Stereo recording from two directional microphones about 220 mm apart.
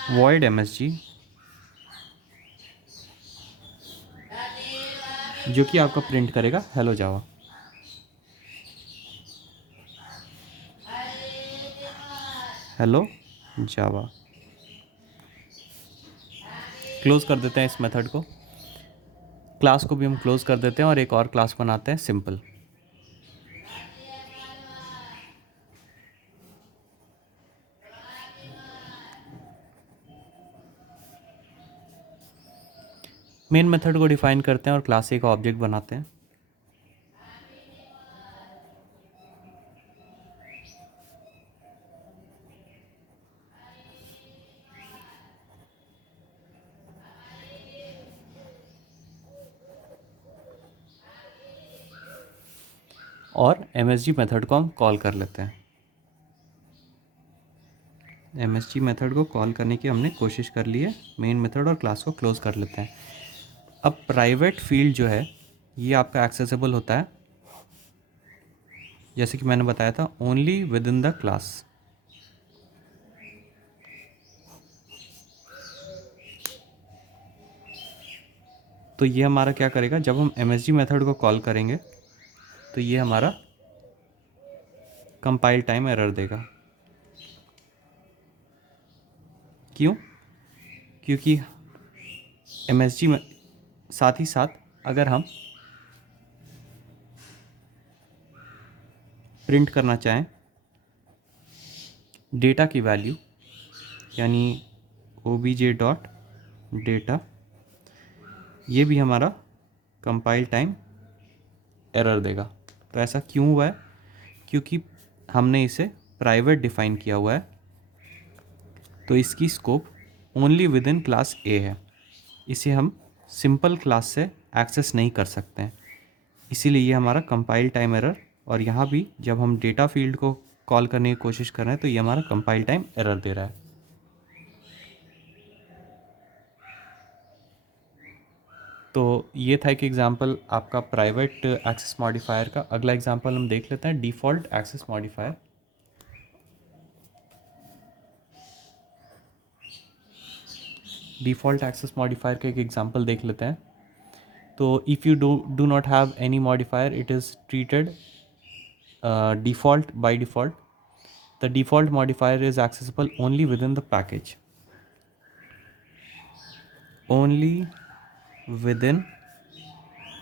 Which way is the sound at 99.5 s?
40° right (ahead or behind).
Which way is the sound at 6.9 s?
35° right (ahead or behind).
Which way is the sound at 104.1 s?
40° right (ahead or behind).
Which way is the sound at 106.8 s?
35° right (ahead or behind).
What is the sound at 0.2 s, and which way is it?
Speech, 50° right (ahead or behind).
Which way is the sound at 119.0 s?
40° right (ahead or behind).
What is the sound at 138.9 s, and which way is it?
Speech, 35° right (ahead or behind).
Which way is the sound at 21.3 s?
35° right (ahead or behind).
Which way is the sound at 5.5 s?
25° right (ahead or behind).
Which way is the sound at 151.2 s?
45° right (ahead or behind).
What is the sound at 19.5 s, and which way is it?
Speech, 35° right (ahead or behind).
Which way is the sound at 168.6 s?
45° right (ahead or behind).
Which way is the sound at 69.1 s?
45° right (ahead or behind).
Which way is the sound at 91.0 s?
40° right (ahead or behind).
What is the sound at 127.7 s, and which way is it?
Speech, 40° right (ahead or behind).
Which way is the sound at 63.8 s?
40° right (ahead or behind).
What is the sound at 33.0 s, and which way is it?
Bird, 30° right (ahead or behind).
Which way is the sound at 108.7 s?
40° right (ahead or behind).